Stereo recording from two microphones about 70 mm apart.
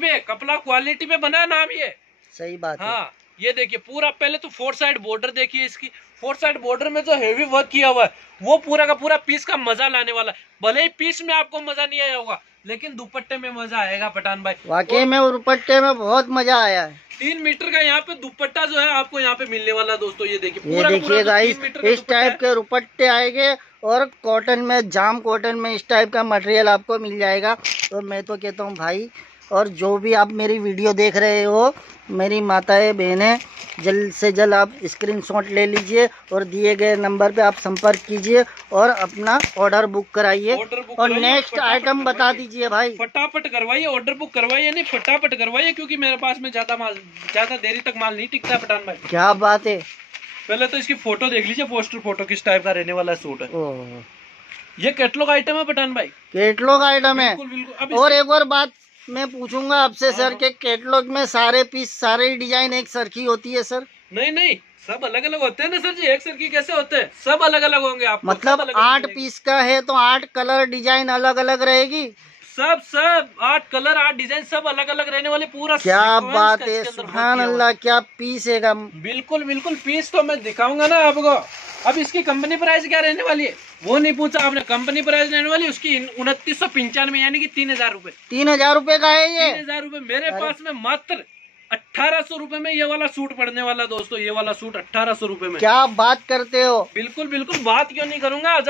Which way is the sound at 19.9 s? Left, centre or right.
Right.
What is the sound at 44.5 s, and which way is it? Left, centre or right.
Speech, right.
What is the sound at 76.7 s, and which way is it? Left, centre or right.
Speech, right.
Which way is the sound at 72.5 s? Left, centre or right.
Right.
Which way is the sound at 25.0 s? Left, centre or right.
Right.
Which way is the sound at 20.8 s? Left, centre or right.
Right.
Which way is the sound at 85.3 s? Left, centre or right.
Right.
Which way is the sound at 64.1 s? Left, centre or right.
Right.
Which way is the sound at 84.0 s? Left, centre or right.
Right.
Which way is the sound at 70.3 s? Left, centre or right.
Right.